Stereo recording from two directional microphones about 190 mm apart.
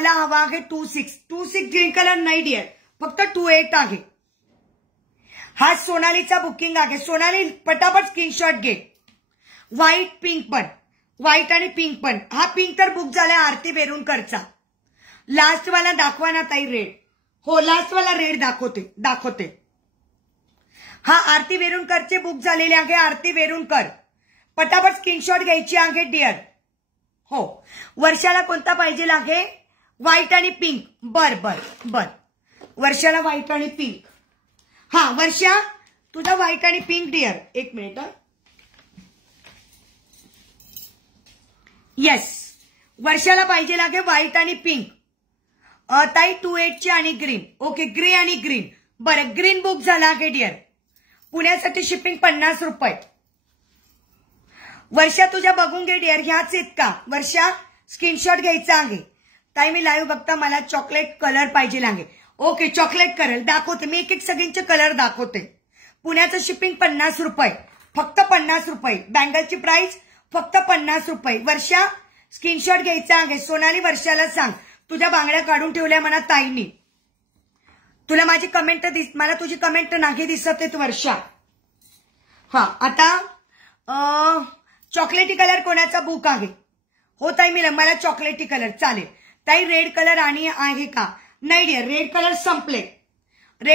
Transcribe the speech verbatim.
हवा आहे to six to six green colour नाही डियर, फक्त टू एट आहे. हा सोनालीचा बुकिंग आहे. सोनाली पटापट स्क्रीनशॉट घे. व्हाईट पिंक पण, व्हाईट आणि पिंक पण. हा पिंक तर बुक झालाय आरती बेरुणकरचा. लास्ट वाला दाखवा ना ताई रेड. हो लास्ट वाला रेड दाखवते दाखवते. हा आरती बेरुणकरचे बुक झालेले आहे. आरती बेरुणकर पटापट स्क्रीनशॉट घ्यायची आहे डियर. हो वर्षाला कोणता पाहिजे आहे? व्हाईट आणि पिंक. बर बर बर वर्षाला व्हाईट आणि पिंक. हा वर्षा तुझा व्हाईट आणि पिंक डियर. एक मिनिट. येस वर्षाला पाहिजे लागे व्हाईट आणि पिंक. ताई टू एटची आणि ग्रीन. ओके ग्रे आणि ग्रीन. बरं ग्रीन बुक झाला आहे डियर. पुण्यासाठी शिपिंग पन्नास रुपये. वर्षा तुझ्या बघून घे डियर. ह्याच आहेत का वर्षा? स्क्रीनशॉट घ्यायचा आहे. ताई मी लाईव्ह बघता मला चॉकलेट कलर पाहिजे आहे. ओके चॉकलेट कलर दाखवते मी. एक एक सगळ्यांचे कलर दाखवते. पुण्याचं शिपिंग पन्नास रुपये, फक्त पन्नास रुपये. बँगलची प्राइस फक्त पन्नास रुपये. वर्षा स्क्रीनशॉट घ्यायचा आहे. सोनाली वर्षाला सांग तुझ्या बांगड्या काढून ठेवल्या म्हणा ताईनी. तुला माझी कमेंट दिस मला तुझी कमेंट नाही दिसत आहेत वर्षा. हा आता चॉकलेटी कलर कोणाचा बुक आहे? हो ताई मी मला चॉकलेटी कलर चालेल. ताई रेड कलर आणि आहे का? नाही डियर रेड कलर संपले.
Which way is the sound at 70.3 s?
10° left (ahead or behind).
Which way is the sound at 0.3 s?
10° left (ahead or behind).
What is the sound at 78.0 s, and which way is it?
Speech, 10° left (ahead or behind).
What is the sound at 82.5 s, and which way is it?
A woman's voice, 5° left (ahead or behind).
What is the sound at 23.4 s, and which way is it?
A man's voice, 10° left (ahead or behind).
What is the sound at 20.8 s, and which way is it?
A woman's voice, 15° left (ahead or behind).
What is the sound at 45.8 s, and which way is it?
A man's voice, 15° left (ahead or behind).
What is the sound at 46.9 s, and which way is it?
A woman's voice, 10° left (ahead or behind).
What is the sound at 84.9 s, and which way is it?
Speech, 10° left (ahead or behind).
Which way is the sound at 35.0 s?
5° left (ahead or behind).